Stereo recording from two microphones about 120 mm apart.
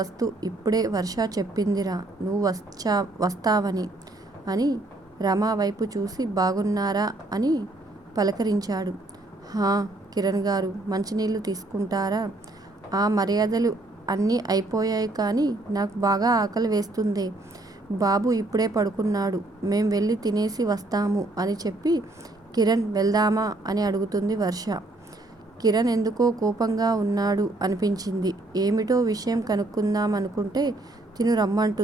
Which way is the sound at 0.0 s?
30° right (ahead or behind).